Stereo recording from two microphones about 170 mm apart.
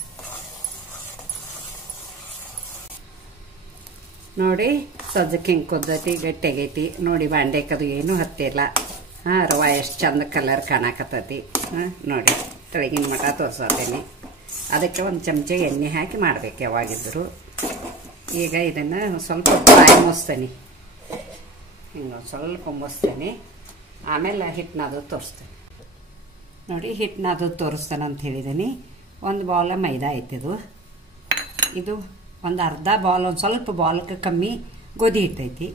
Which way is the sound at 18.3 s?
60° right (ahead or behind).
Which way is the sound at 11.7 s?
60° right (ahead or behind).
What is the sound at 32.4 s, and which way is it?
Speech, 35° right (ahead or behind).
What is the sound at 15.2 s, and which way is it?
Speech, 65° right (ahead or behind).